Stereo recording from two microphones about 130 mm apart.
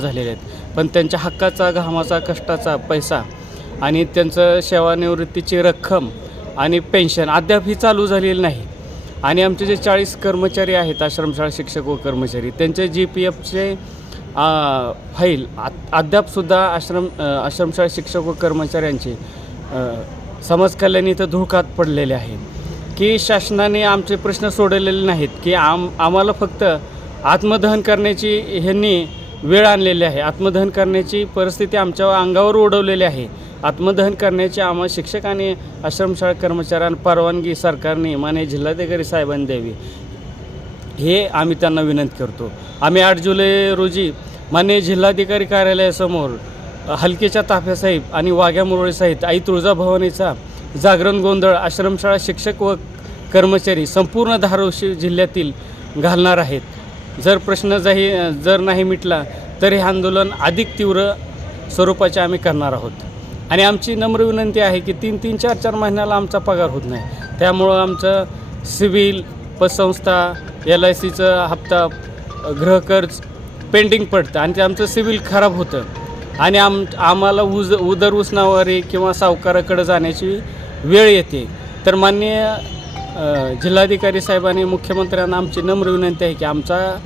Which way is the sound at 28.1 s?
55° right (ahead or behind).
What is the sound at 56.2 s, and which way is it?
A man's voice, 10° right (ahead or behind).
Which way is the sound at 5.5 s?
10° right (ahead or behind).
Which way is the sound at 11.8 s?
15° right (ahead or behind).